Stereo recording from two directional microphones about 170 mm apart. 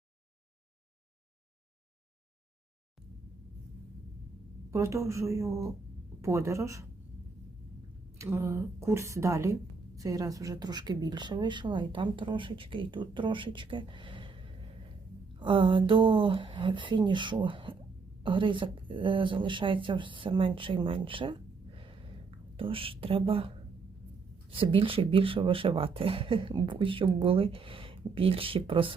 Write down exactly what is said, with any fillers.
Продовжую подорож. Курс далі. Цей раз вже трошки більше вийшла, і там трошечки, і тут трошечки. До фінішу гри залишається все менше і менше. Тож треба все більше і більше вишивати, щоб були більші просування.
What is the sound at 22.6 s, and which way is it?
Speech, 30° right (ahead or behind).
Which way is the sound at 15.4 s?
30° right (ahead or behind).